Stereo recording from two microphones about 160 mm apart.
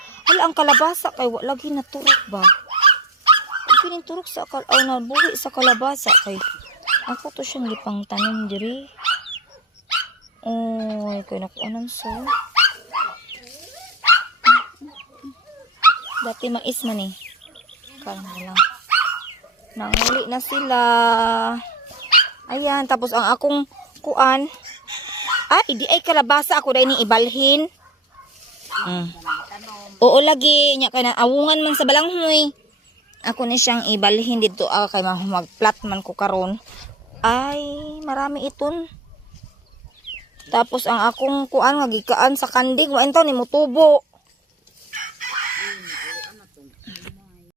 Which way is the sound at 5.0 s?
5° left (ahead or behind).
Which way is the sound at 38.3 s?
20° left (ahead or behind).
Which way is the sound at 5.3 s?
30° left (ahead or behind).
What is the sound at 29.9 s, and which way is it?
Speech, 40° left (ahead or behind).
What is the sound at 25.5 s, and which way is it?
Speech, 25° left (ahead or behind).